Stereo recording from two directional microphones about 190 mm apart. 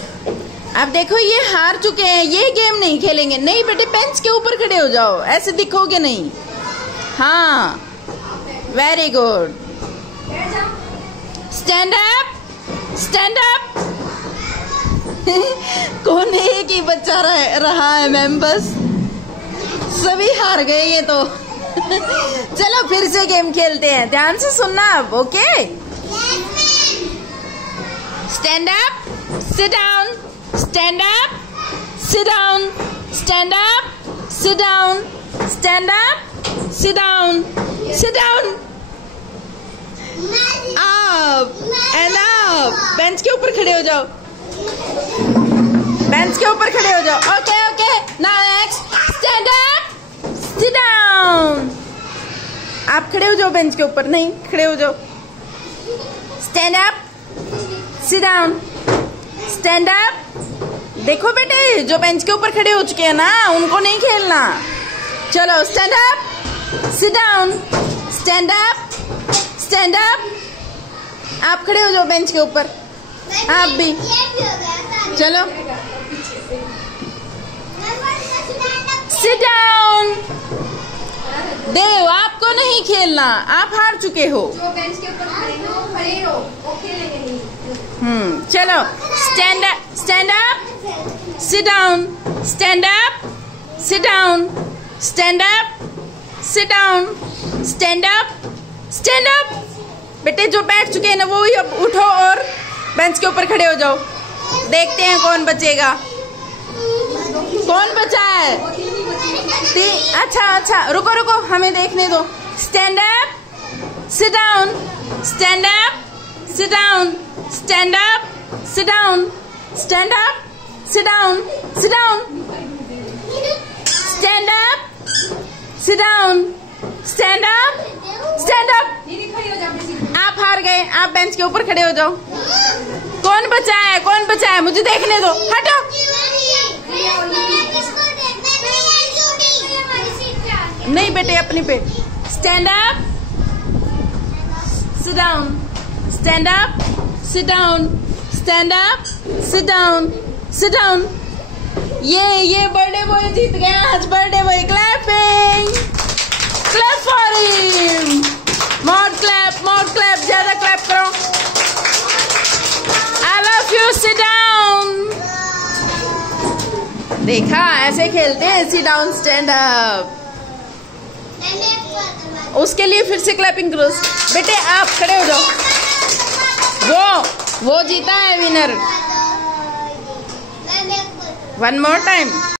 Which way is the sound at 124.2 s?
15° left (ahead or behind).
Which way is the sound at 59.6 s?
10° left (ahead or behind).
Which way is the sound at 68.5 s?
15° left (ahead or behind).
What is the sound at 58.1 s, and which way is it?
A woman's voice, 10° left (ahead or behind).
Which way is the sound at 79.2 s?
10° left (ahead or behind).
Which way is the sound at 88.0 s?
10° left (ahead or behind).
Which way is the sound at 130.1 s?
15° left (ahead or behind).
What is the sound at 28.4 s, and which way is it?
A woman's voice, 45° left (ahead or behind).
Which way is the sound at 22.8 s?
15° left (ahead or behind).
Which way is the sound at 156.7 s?
20° left (ahead or behind).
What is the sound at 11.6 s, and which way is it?
A woman's voice, 20° left (ahead or behind).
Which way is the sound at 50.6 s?
15° left (ahead or behind).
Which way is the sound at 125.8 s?
10° left (ahead or behind).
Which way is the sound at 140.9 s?
Centre (ahead or behind).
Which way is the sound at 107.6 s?
25° left (ahead or behind).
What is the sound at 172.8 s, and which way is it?
A woman's voice, 5° left (ahead or behind).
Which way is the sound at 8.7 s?
20° left (ahead or behind).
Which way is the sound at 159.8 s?
15° left (ahead or behind).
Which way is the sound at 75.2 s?
25° left (ahead or behind).